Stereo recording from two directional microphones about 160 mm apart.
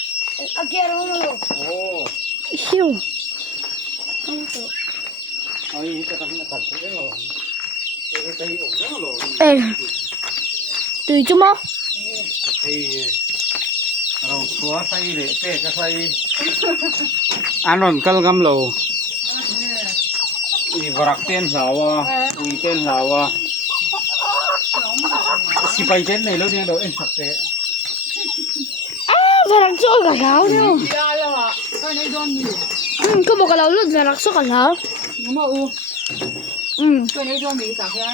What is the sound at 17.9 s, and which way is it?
Speech, 15° right (ahead or behind).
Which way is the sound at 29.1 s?
35° left (ahead or behind).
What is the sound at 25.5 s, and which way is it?
Speech, 45° left (ahead or behind).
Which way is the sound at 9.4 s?
10° right (ahead or behind).